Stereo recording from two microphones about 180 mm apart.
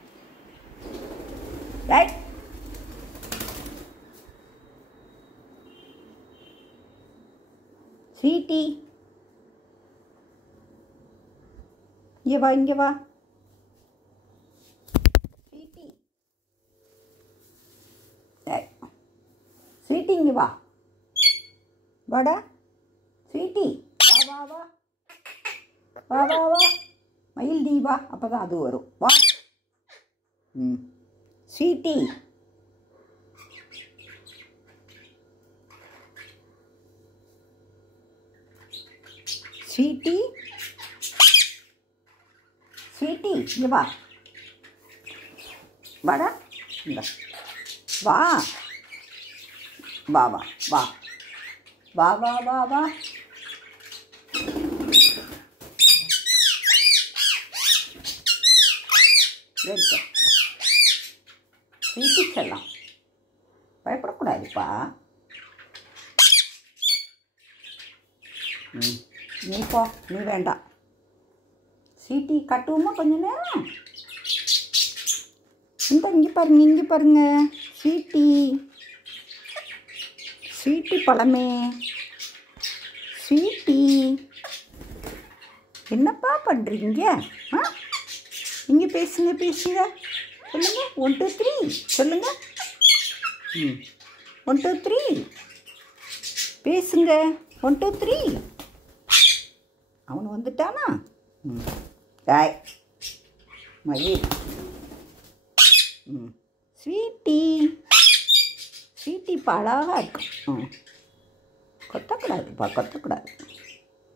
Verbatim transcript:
Right? Sweetie. இங்கே வா இங்கே வா. Sweetie. Sweetie இங்கே வா. வாடா. Sweetie. வா வா வா. வா வா வா. மயில் நீ வா, அப்பதான் அது வரும். வா. ம். Sweetie. Sweetie. Sweetie, இங்கே வா. வாடா. இங்க. வா. வா வா வா. வா வா வா வா. வெயிட். Sweetie செல்லம். பயப்படக்கூடாதுப்பா. ம். நீ போ, நீ வேண்டாம். Sweetie கட்டுவோமா கொஞ்ச நேரம்? இந்த இங்கே பாருங்க, இங்கே பாருங்க. Sweetie. Sweetie பழமே. Sweetie. என்னப்பா பண்ணுறீங்க? ஆ இங்கே பேசுங்க பேசுங்க. சொல்லுங்க. ஒன் டூ த்ரீ சொல்லுங்க. ம். ஒன் டூ த்ரீ பேசுங்க. One two three. அவனு வந்துட்டானா? ம். டாய் மயில். ம். Sweetie. Sweetie இப்போ அழகாக இருக்கும். ம். கொத்தக்கூடாதுப்பா, கொத்தக்கூடாது.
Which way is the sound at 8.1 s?
20° left (ahead or behind).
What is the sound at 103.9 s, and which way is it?
Speech, 15° right (ahead or behind).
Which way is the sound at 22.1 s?
20° left (ahead or behind).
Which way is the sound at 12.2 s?
20° left (ahead or behind).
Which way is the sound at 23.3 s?
20° left (ahead or behind).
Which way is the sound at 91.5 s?
15° left (ahead or behind).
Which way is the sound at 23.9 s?
30° left (ahead or behind).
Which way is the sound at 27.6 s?
15° left (ahead or behind).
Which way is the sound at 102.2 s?
5° right (ahead or behind).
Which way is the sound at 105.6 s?
15° right (ahead or behind).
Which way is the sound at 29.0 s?
25° left (ahead or behind).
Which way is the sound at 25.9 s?
35° left (ahead or behind).